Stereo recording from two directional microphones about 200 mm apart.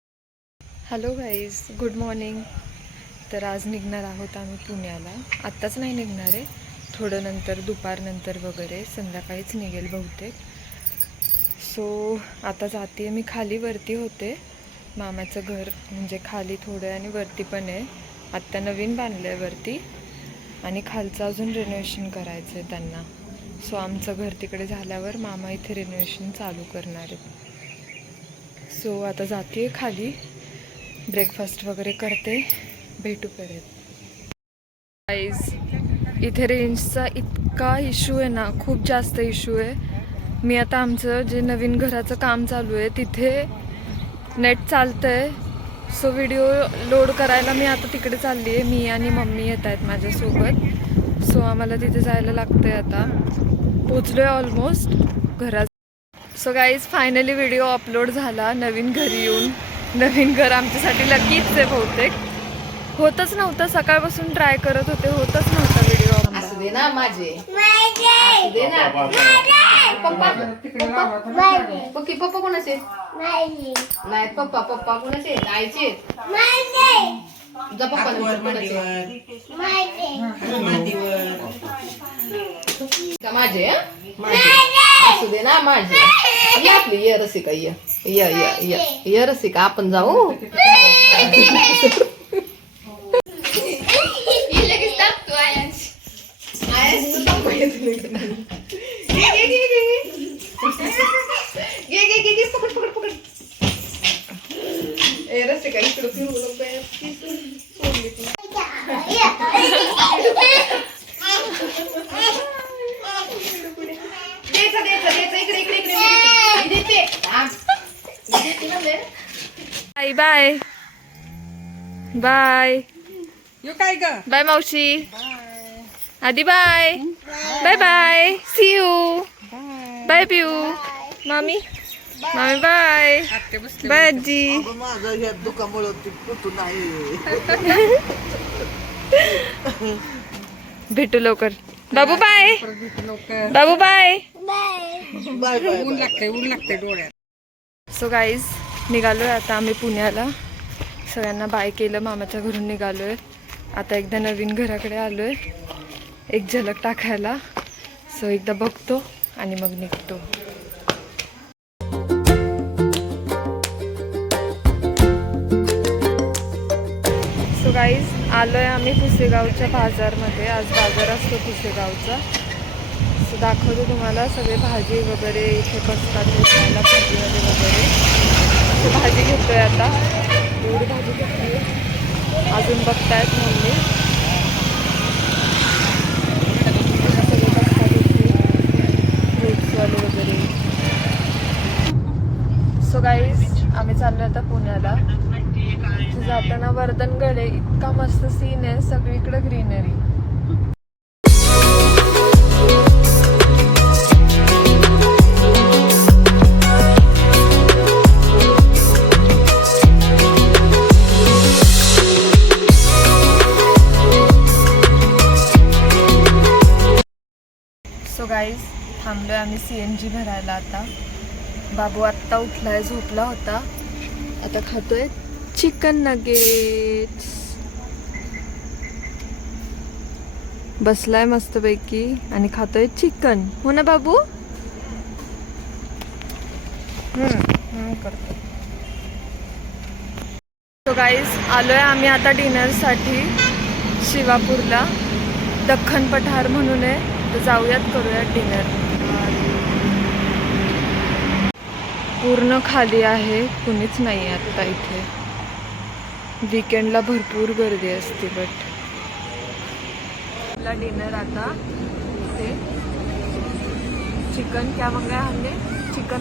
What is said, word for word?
Hello guys, good morning. तर आज निघणार आहोत आम्ही पुण्याला. आत्ताच नाही निघणार आहे, थोडं नंतर दुपारनंतर वगैरे संध्याकाळीच निघेल बहुतेक. सो आता जाते मी. खाली वरती होते, मामाचं घर म्हणजे खाली थोडं आणि वरती पण आहे. आत्ता नवीन बांधलं आहे वरती आणि खालचं अजून रिनोव्हेशन करायचं आहे त्यांना. सो आमचं घर तिकडे झाल्यावर मामा इथे रिनोव्हेशन चालू करणार आहेत. सो आता जाते खाली, ब्रेकफास्ट वगैरे करते, भेटू परत. गाईज, इथे रेंजचा इतका इश्यू आहे ना, खूप जास्त इश्यू आहे. मी आता आमचं जे नवीन घराचं काम चालू आहे तिथे नेट चालतं आहे. सो व्हिडिओ लोड करायला मी आता तिकडे चालली आहे. मी आणि मम्मी येत आहेत माझ्यासोबत. सो आम्हाला तिथे जायला लागतं आहे. आता पोचलो आहे ऑलमोस्ट घरात. So guys, finally video upload झाला नवीन घरी येऊन. नवीन घर आमच्यासाठी लकीच आहे बहुतेक. होतच नव्हतं, सकाळपासून ट्राय करत होते, होतच नव्हता व्हिडिओ. असू दे ना माझे, असू दे ना. पप्पा पक्की पप्पा कोणाचे नाही? पप्पा पप्पा कोणाचे? आईचे. पप्पा माझे, असू दे ना माझे. या आपली ये रसिका, ये या या या या रसिका, आपण जाऊ. रसिका इकडं फिरू द्यायचं द्यायचं द्यायचं इकडे इकडे इकडे देते. Bye bye bye. यो काय ग? बाय मावशी. आधी bye bye bye. C you. Bye पिऊ. मामी मामी बाय बाय. आजी भेटू लवकर. बाबू बाय. बाबू बाय. ऊन लागते ऊन लागते डोळ्यात. सो गाईज, निघालो आहे आता आम्ही पुण्याला. सगळ्यांना बाय केलं, मामाच्या घरून निघालो आहे. आता एकदा नवीन घराकडे आलो आहे एक झलक टाकायला. सो एकदा बघतो आणि मग निघतो. सो गाईज, आलो आहे आम्ही पुसेगावच्या बाजारमध्ये. आज बाजार असतो पुसेगावचा. सो दाखवतो तुम्हाला सगळे भाजी वगैरे इथे बसतात विकायला, भाजीमध्ये वगैरे. सो भाजी घेतोय आता, एवढी भाजी घेतोय. अजून बघतायत मम्मी. सगळे बसतात इथे फ्रूट्सवाले वगैरे. सो गाईज, आम्ही चाललो आता पुण्याला. जाताना वर्धनगड आहे, इतका मस्त सीन आहे, सगळीकडे ग्रीनरी. सो गाईज, थांबलोय आम्ही सी एन जी भरायला आता. बाबू आत्ता उठलाय, झोपला होता. आता खातोय चिकन नगेट्स. बसलाय मस्तपैकी आणि खातोय चिकन. हो ना बाबू? हम्म करतो. सो गाईज, आलोय आम्ही आता डिनरसाठी शिवापूरला. दख्खन पठार म्हणून आहे, तर जाऊयात, करूयात डिनर. पूर्ण खाली आहे, कुणीच नाही आता इथे. वीकेंडला भरपूर गर्दी असते. बट आपला डिनर आता इथे चिकन क्या मंगाया हमने? चिकन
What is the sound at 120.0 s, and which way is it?
A woman's voice, 10° left (ahead or behind).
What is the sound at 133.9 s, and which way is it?
Speech, 5° left (ahead or behind).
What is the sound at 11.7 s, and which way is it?
Speech, centre (ahead or behind).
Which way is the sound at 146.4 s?
35° left (ahead or behind).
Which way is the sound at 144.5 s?
30° left (ahead or behind).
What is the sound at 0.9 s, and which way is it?
Speech, centre (ahead or behind).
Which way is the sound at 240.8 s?
5° left (ahead or behind).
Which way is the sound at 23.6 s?
5° left (ahead or behind).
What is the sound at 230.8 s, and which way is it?
Speech, 55° left (ahead or behind).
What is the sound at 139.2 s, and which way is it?
A woman's voice, 5° right (ahead or behind).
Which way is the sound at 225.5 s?
55° left (ahead or behind).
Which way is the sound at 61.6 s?
Centre (ahead or behind).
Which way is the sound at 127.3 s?
30° left (ahead or behind).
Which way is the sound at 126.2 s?
Centre (ahead or behind).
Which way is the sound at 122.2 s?
10° left (ahead or behind).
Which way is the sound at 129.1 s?
10° right (ahead or behind).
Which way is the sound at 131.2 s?
20° left (ahead or behind).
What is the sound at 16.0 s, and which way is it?
Speech, 5° left (ahead or behind).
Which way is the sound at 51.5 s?
Centre (ahead or behind).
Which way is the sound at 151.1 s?
Centre (ahead or behind).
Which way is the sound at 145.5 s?
35° right (ahead or behind).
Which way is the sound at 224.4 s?
45° left (ahead or behind).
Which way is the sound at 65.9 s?
30° right (ahead or behind).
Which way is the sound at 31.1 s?
5° left (ahead or behind).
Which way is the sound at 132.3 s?
5° left (ahead or behind).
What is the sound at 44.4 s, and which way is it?
Speech, 5° right (ahead or behind).